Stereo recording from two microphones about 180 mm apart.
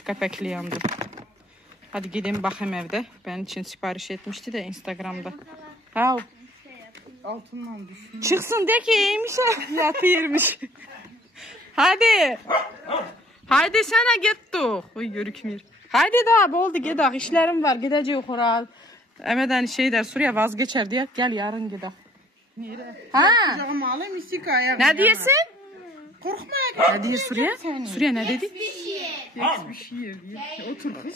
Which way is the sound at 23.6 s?
55° right (ahead or behind).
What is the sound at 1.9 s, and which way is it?
A man's voice, 5° right (ahead or behind).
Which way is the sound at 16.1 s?
15° left (ahead or behind).